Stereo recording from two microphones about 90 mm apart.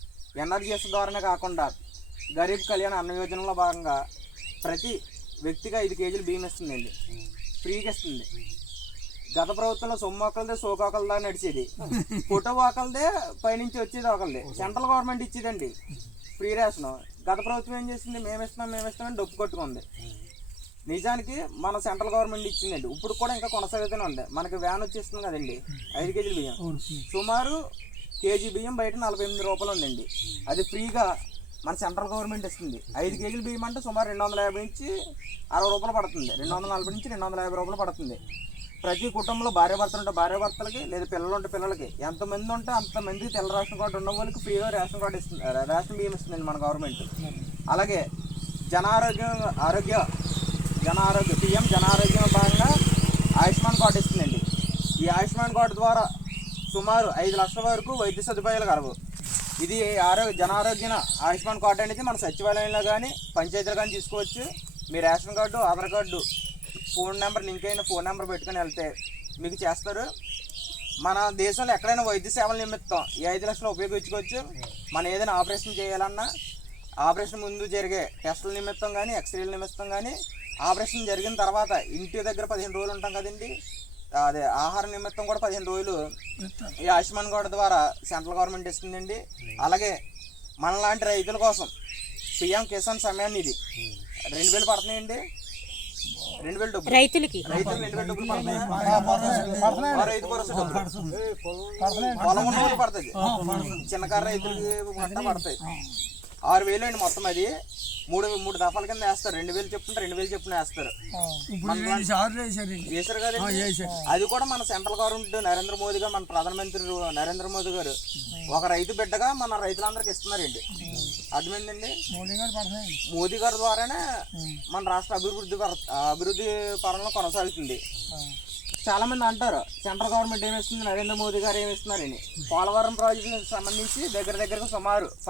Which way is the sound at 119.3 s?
20° left (ahead or behind).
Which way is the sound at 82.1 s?
25° left (ahead or behind).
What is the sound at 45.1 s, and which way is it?
Speech, 30° left (ahead or behind).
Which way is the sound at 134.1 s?
20° left (ahead or behind).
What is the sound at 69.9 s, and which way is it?
A man's voice, 30° left (ahead or behind).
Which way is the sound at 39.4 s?
40° left (ahead or behind).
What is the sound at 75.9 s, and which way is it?
A man's voice, 30° left (ahead or behind).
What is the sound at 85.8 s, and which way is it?
Speech, 20° left (ahead or behind).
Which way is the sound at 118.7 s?
45° left (ahead or behind).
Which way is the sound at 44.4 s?
35° left (ahead or behind).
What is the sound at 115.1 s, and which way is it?
Speech, 15° left (ahead or behind).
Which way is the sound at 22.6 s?
40° left (ahead or behind).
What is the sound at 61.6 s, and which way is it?
Speech, 25° left (ahead or behind).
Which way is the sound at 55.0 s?
30° left (ahead or behind).